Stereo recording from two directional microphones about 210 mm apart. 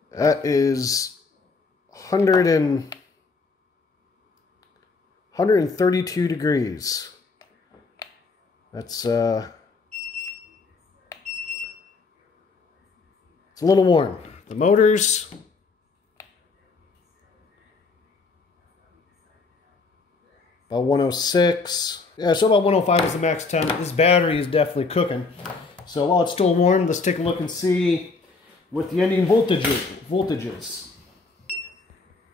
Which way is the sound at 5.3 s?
15° left (ahead or behind).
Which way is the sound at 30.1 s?
20° left (ahead or behind).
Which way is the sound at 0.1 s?
15° left (ahead or behind).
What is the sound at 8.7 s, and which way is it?
Speech, 15° left (ahead or behind).